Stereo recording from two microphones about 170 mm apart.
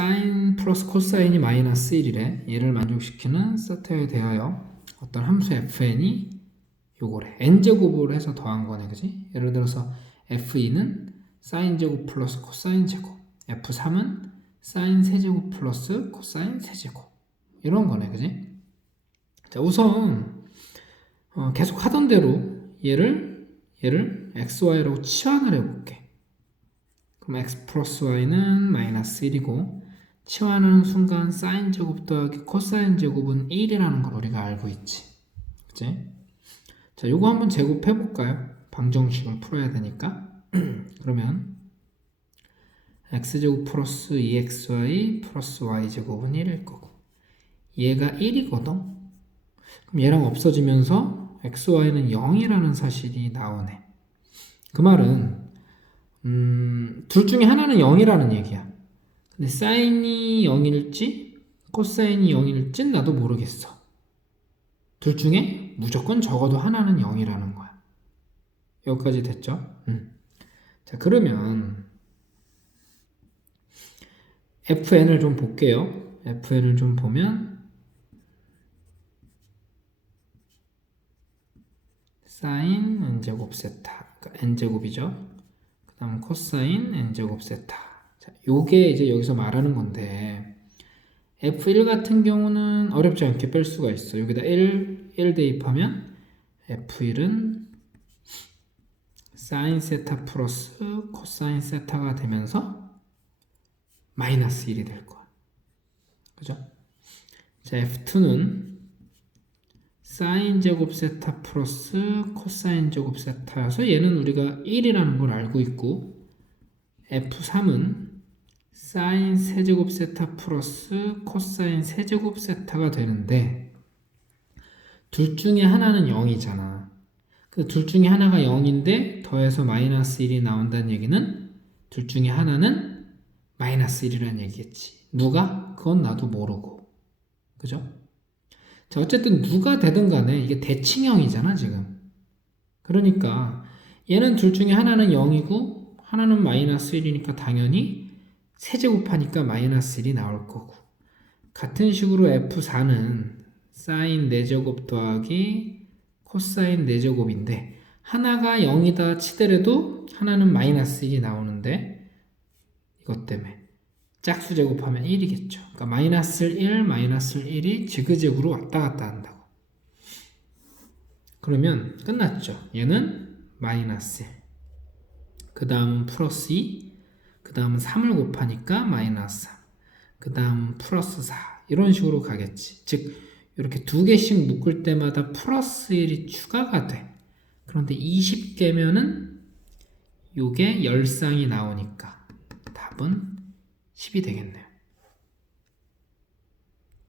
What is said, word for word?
사인 플러스 코사인이 마이너스 일이래. 얘를 만족시키는 세타에 대하여 어떤 함수 fn이 요거래. n제곱을 해서 더한 거네, 그지? 예를 들어서 에프이는 사인 제곱 플러스 코사인 제곱, 에프 삼은 사인 세제곱 플러스 코사인 세제곱, 이런 거네, 그지? 자, 우선 어, 계속 하던 대로 얘를 얘를 xy라고 치환을 해볼게. 그럼 x 플러스 y는 마이너스 일이고, 치환하는 순간 사인 제곱 더하기 코사인 제곱은 일이라는 걸 우리가 알고 있지, 그치? 자, 요거 한번 제곱해 볼까요? 방정식을 풀어야 되니까. 그러면 x제곱 플러스 이 엑스 와이 플러스 y제곱은 일일 거고, 얘가 일이거든? 그럼 얘랑 없어지면서 xy는 영이라는 사실이 나오네. 그 말은 음, 둘 중에 하나는 영이라는 얘기야. 근데 사인이 영일지 코사인이 영일진 나도 모르겠어. 둘 중에 무조건 적어도 하나는 영이라는 거야. 여기까지 됐죠? 음. 자, 그러면 에프엔을 좀 볼게요. 에프엔을 좀 보면 사인 n제곱 세타, 그러니까 n제곱이죠. 그 다음 코사인 n제곱 세타. 자, 요게 이제 여기서 말하는 건데, 에프 일 같은 경우는 어렵지 않게 뺄 수가 있어. 여기다 일, 일 대입하면 에프 일은 사인 세타 플러스 코사인 세타가 되면서 마이너스 일이 될 거야. 그죠? 자, 에프 투는 사인 제곱 세타 플러스 코사인 제곱 세타여서 얘는 우리가 일이라는 걸 알고 있고, 에프 삼은 사인 세제곱 세타 플러스 코사인 세제곱 세타가 되는데, 둘 중에 하나는 영이잖아. 그 둘 중에 하나가 영인데 더해서 마이너스 일이 나온다는 얘기는 둘 중에 하나는 마이너스 일이라는 얘기겠지. 누가? 그건 나도 모르고. 그죠? 자, 어쨌든 누가 되든 간에 이게 대칭형이잖아, 지금. 그러니까 얘는 둘 중에 하나는 영이고 하나는 마이너스 일이니까 당연히 세제곱하니까 마이너스 일이 나올 거고, 같은 식으로 에프 사는 사인 네 제곱 더하기 코사인 네 제곱인데 하나가 영이다 치더라도 하나는 마이너스 일이 나오는데, 이것 때문에 짝수 제곱하면 일이겠죠. 그러니까 마이너스 일, 마이너스 일이 지그재그로 왔다 갔다 한다고. 그러면 끝났죠. 얘는 마이너스 일, 그 다음은 플러스 이, 그 다음은 삼을 곱하니까 마이너스 삼, 그 다음 플러스 사, 이런 식으로 가겠지. 즉 이렇게 두 개씩 묶을 때마다 플러스 일이 추가가 돼. 그런데 이십 개면은 요게 십 쌍이 나오니까 답은 십이 되겠네요.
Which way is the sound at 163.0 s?
40° right (ahead or behind).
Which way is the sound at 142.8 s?
40° right (ahead or behind).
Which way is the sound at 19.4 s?
35° right (ahead or behind).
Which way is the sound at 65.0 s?
35° right (ahead or behind).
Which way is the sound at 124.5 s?
40° right (ahead or behind).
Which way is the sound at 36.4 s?
35° right (ahead or behind).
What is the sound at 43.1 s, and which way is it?
Speech, 40° right (ahead or behind).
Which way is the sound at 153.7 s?
45° right (ahead or behind).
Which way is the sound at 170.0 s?
40° right (ahead or behind).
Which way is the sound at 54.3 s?
35° right (ahead or behind).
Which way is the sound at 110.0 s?
40° right (ahead or behind).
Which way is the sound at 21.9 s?
40° right (ahead or behind).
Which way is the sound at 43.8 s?
40° right (ahead or behind).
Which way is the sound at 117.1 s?
40° right (ahead or behind).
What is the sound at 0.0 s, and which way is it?
Speech, 40° right (ahead or behind).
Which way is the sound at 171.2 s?
45° right (ahead or behind).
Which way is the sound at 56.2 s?
35° right (ahead or behind).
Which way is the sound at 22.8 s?
40° right (ahead or behind).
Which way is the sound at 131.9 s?
35° right (ahead or behind).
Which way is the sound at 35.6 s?
35° right (ahead or behind).